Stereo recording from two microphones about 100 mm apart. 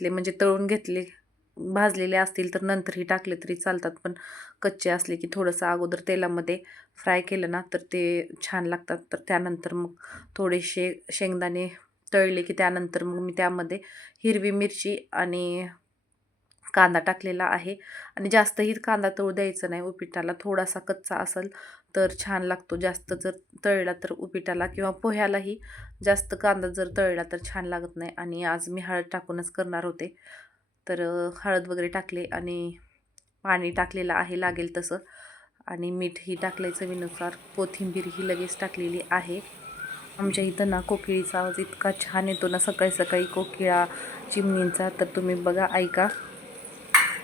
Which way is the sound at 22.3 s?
20° right (ahead or behind).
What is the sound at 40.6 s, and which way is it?
Speech, 40° left (ahead or behind).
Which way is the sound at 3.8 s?
20° right (ahead or behind).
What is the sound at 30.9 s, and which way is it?
Speech, 30° right (ahead or behind).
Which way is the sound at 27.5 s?
20° right (ahead or behind).